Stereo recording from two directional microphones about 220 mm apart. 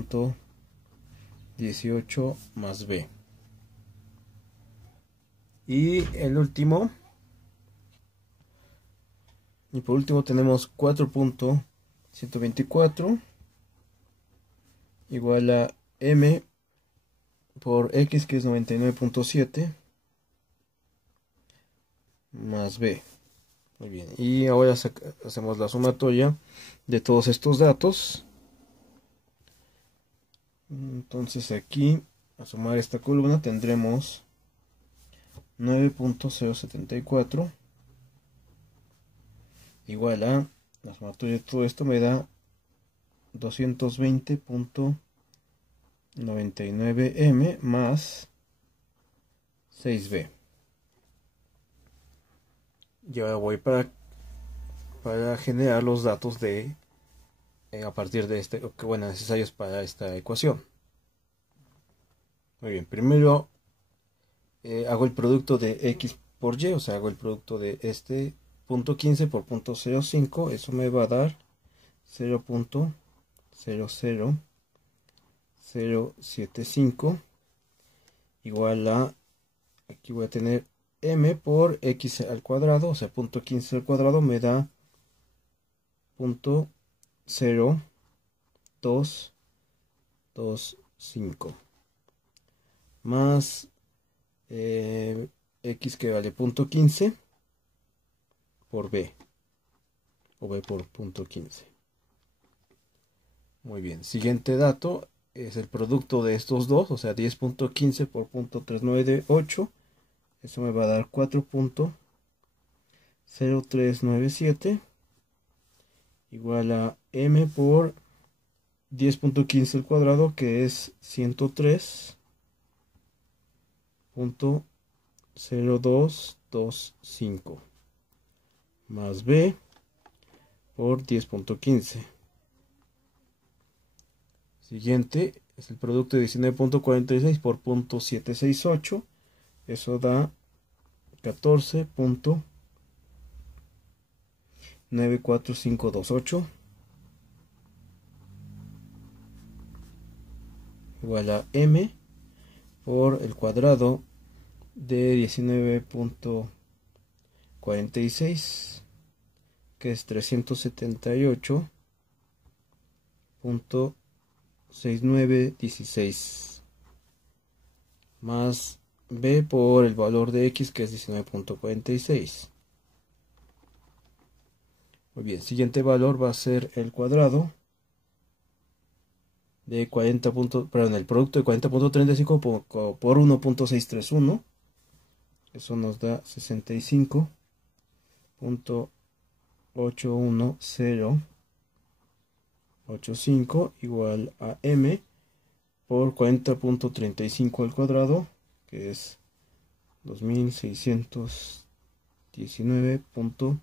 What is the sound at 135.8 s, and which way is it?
Speech, 20° left (ahead or behind).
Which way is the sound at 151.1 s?
35° left (ahead or behind).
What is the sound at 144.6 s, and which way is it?
Speech, 35° left (ahead or behind).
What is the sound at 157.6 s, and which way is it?
Speech, 30° left (ahead or behind).